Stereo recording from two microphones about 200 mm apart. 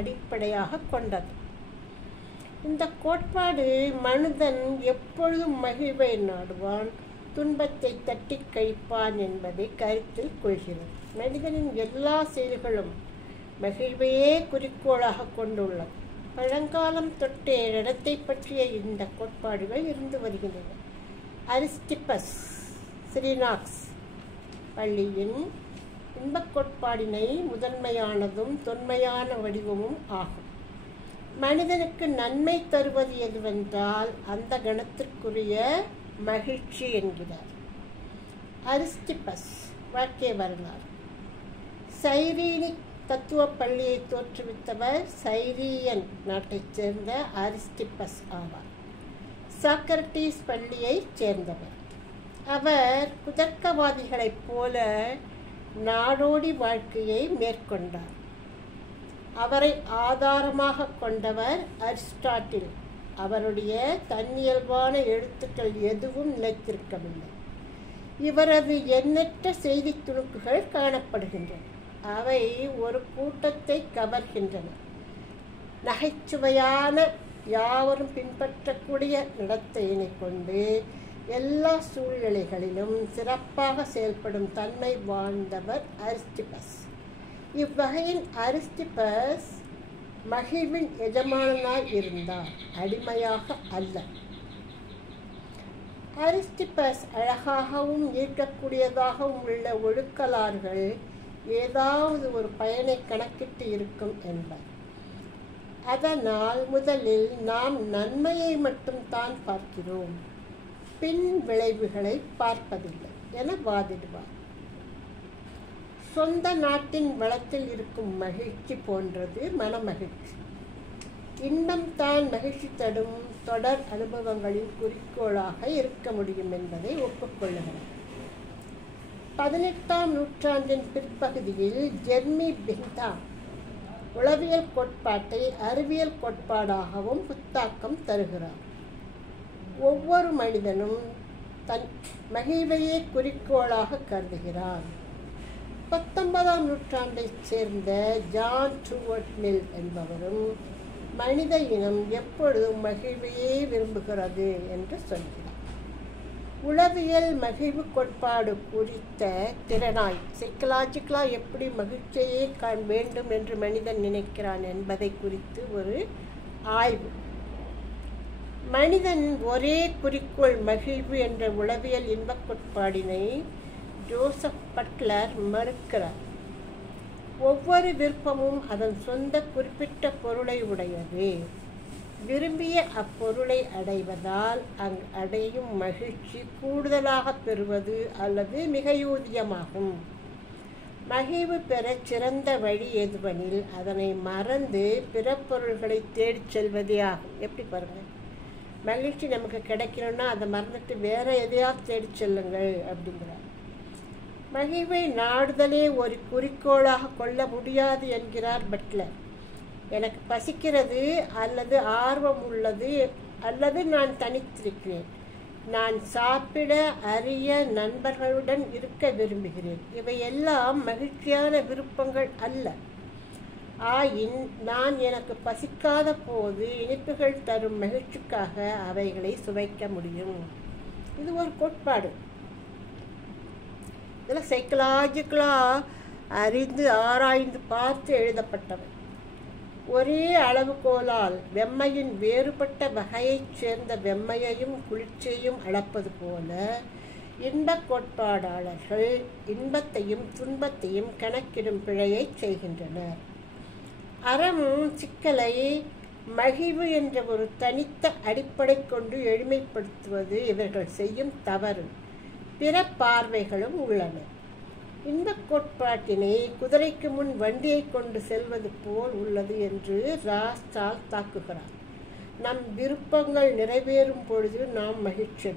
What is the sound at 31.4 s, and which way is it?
A woman's voice, 15° left (ahead or behind).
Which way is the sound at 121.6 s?
15° left (ahead or behind).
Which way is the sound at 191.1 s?
10° left (ahead or behind).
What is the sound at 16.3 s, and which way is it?
A woman's voice, 10° left (ahead or behind).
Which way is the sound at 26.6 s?
10° left (ahead or behind).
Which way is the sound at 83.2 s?
15° left (ahead or behind).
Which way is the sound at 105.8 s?
10° left (ahead or behind).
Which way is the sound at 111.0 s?
15° left (ahead or behind).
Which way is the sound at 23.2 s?
10° left (ahead or behind).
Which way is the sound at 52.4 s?
15° left (ahead or behind).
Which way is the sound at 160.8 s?
15° right (ahead or behind).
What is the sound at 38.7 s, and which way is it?
A woman's voice, 15° left (ahead or behind).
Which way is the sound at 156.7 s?
10° left (ahead or behind).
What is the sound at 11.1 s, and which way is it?
A woman's voice, 10° left (ahead or behind).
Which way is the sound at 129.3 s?
15° left (ahead or behind).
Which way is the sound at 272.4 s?
15° left (ahead or behind).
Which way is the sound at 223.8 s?
10° left (ahead or behind).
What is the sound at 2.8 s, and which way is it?
A woman's voice, 10° left (ahead or behind).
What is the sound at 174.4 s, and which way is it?
A woman's voice, 10° left (ahead or behind).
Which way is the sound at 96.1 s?
15° left (ahead or behind).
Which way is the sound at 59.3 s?
15° left (ahead or behind).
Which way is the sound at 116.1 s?
15° left (ahead or behind).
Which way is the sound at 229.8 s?
10° left (ahead or behind).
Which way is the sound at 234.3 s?
10° left (ahead or behind).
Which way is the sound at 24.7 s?
10° left (ahead or behind).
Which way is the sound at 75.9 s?
10° left (ahead or behind).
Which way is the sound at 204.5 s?
10° left (ahead or behind).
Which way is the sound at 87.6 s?
15° left (ahead or behind).